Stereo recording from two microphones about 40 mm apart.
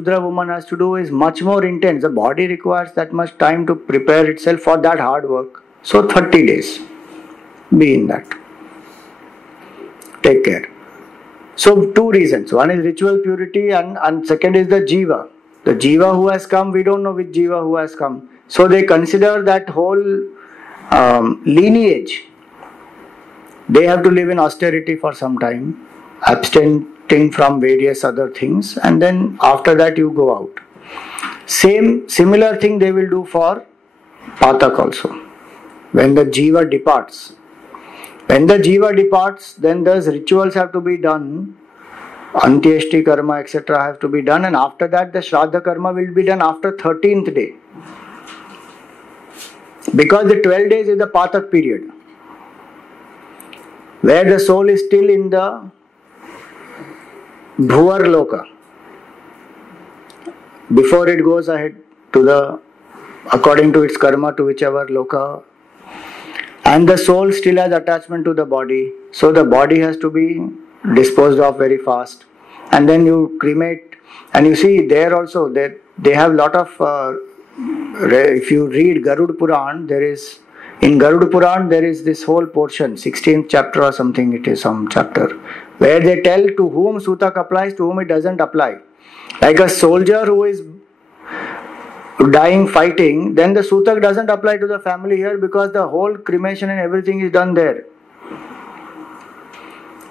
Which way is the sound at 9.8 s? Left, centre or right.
Centre.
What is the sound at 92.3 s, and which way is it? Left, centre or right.
A man's voice, centre.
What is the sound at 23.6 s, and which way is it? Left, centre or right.
A man's voice, centre.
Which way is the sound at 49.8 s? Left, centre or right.
Centre.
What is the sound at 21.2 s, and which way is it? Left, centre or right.
Speech, centre.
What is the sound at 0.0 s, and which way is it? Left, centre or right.
Speech, centre.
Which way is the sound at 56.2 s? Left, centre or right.
Centre.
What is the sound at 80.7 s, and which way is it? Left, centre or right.
A man's voice, centre.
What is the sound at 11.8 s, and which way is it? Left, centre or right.
Speech, centre.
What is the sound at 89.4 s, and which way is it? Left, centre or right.
A man's voice, centre.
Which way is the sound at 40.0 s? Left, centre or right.
Centre.